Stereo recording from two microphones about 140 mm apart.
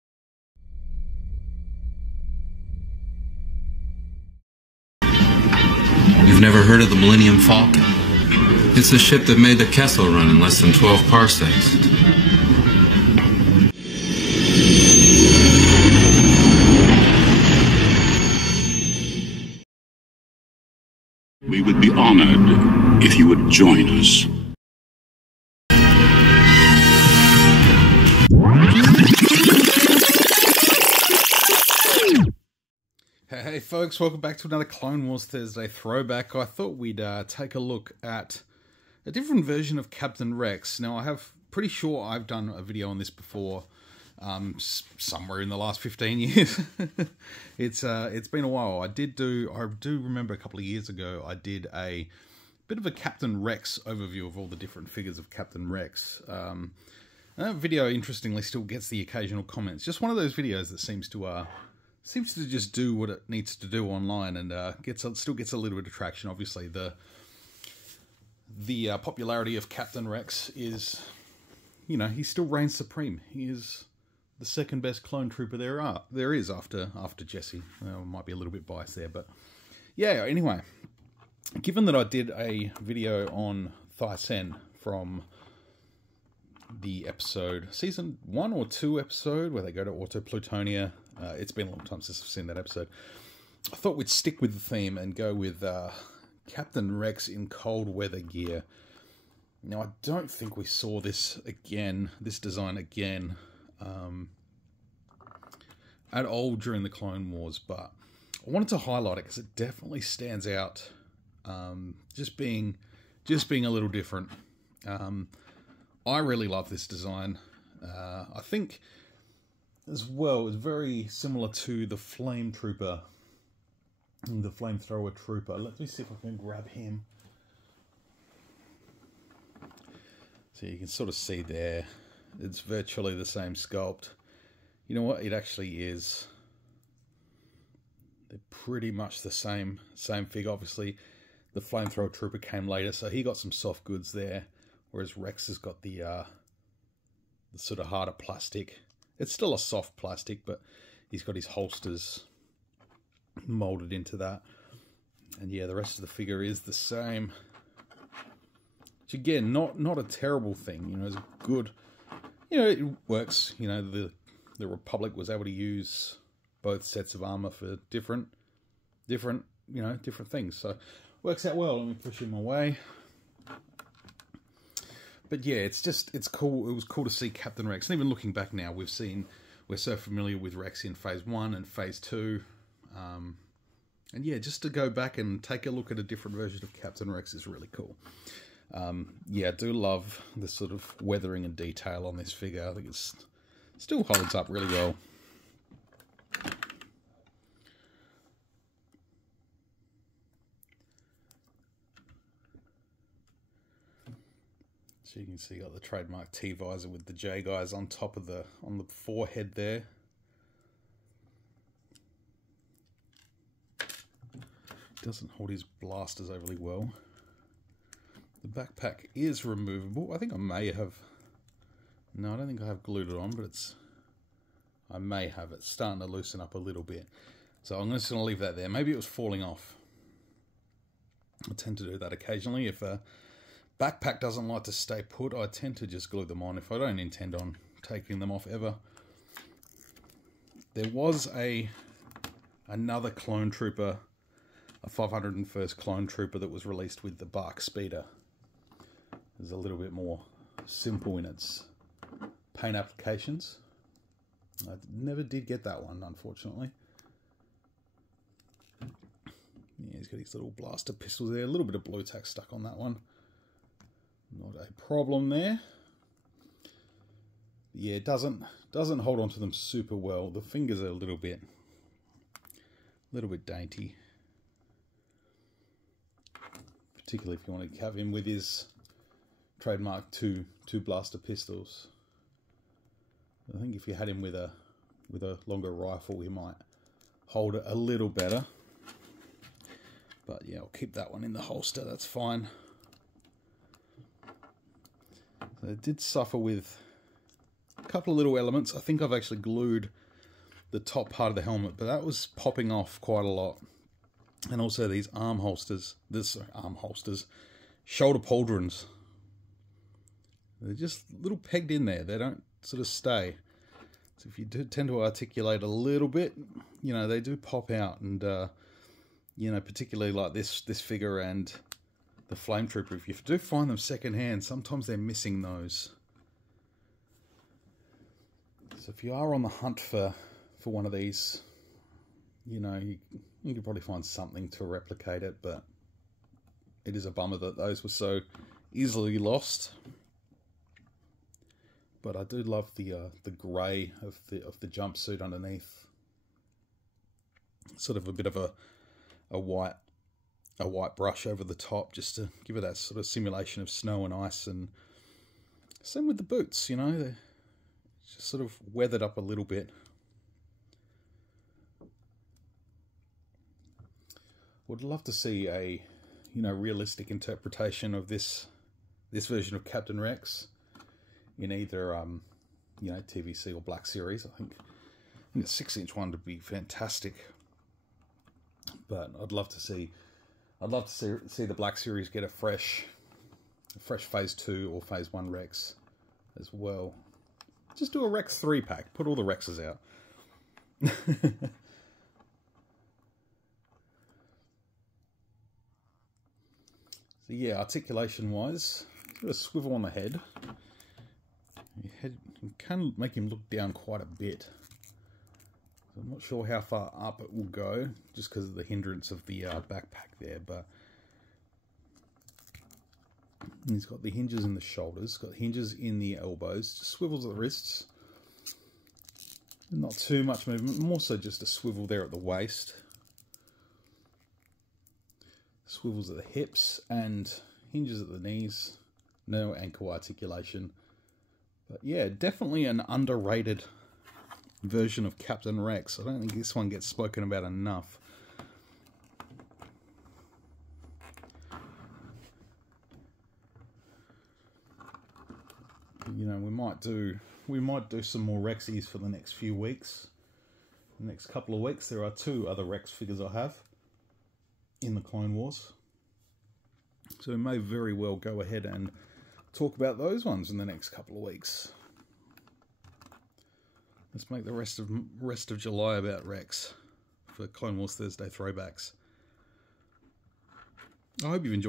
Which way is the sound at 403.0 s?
25° left (ahead or behind).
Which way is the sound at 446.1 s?
30° left (ahead or behind).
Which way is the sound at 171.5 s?
35° right (ahead or behind).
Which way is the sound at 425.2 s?
25° left (ahead or behind).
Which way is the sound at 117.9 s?
5° left (ahead or behind).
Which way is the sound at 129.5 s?
10° left (ahead or behind).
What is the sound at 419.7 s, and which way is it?
Speech, 25° left (ahead or behind).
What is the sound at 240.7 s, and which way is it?
Speech, centre (ahead or behind).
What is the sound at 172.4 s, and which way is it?
Speech, 15° right (ahead or behind).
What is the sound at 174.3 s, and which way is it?
Speech, 5° left (ahead or behind).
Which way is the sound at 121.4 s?
5° right (ahead or behind).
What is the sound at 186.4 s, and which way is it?
Speech, 25° left (ahead or behind).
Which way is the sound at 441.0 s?
10° left (ahead or behind).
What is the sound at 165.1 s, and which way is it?
Speech, 10° left (ahead or behind).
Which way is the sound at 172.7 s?
Centre (ahead or behind).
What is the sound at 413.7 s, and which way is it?
Speech, 20° left (ahead or behind).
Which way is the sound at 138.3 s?
10° left (ahead or behind).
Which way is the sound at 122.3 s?
20° right (ahead or behind).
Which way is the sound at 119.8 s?
25° right (ahead or behind).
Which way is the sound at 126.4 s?
70° right (ahead or behind).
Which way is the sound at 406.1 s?
20° left (ahead or behind).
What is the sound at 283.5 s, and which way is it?
Speech, 35° left (ahead or behind).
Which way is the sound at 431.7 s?
20° left (ahead or behind).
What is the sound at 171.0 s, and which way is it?
Speech, 20° right (ahead or behind).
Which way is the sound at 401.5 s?
5° left (ahead or behind).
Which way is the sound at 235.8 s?
5° left (ahead or behind).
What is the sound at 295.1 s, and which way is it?
Speech, 5° left (ahead or behind).